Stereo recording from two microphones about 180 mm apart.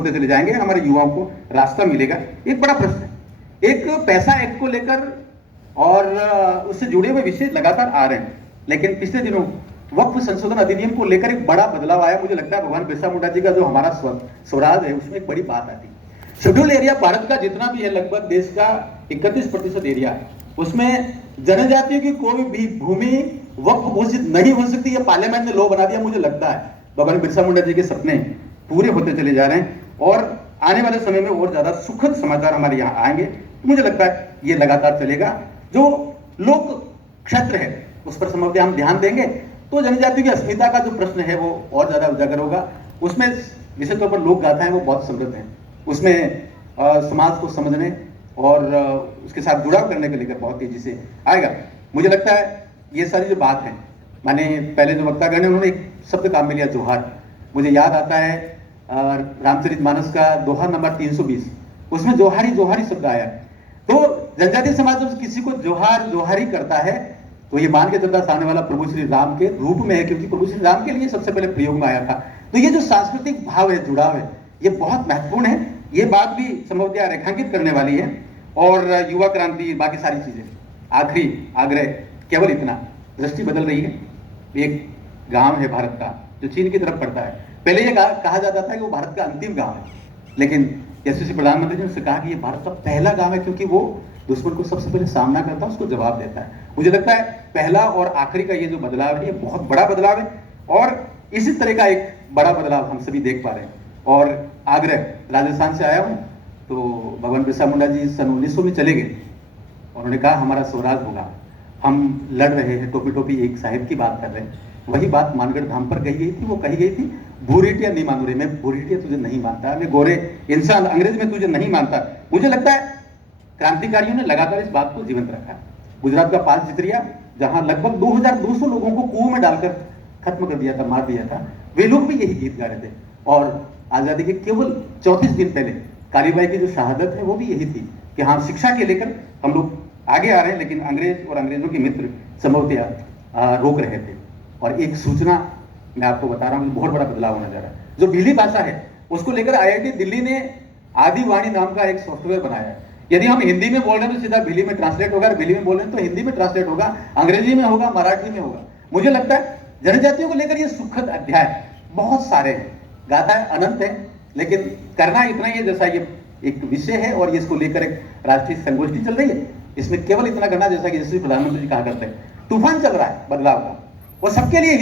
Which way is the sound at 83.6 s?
75° right (ahead or behind).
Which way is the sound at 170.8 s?
75° right (ahead or behind).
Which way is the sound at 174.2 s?
75° right (ahead or behind).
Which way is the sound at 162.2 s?
75° right (ahead or behind).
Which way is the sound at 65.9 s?
80° right.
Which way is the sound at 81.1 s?
75° right (ahead or behind).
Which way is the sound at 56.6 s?
40° right (ahead or behind).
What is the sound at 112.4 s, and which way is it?
A man's voice, 40° right (ahead or behind).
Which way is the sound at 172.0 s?
40° right (ahead or behind).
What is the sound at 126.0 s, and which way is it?
A man's voice, 40° right (ahead or behind).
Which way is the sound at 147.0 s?
65° right (ahead or behind).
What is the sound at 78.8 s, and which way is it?
A man's voice, 75° right (ahead or behind).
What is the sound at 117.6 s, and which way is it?
A man's voice, 75° right (ahead or behind).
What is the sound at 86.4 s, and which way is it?
A man's voice, 75° right (ahead or behind).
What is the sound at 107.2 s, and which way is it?
Speech, 40° right (ahead or behind).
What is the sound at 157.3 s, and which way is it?
A man's voice, 80° right.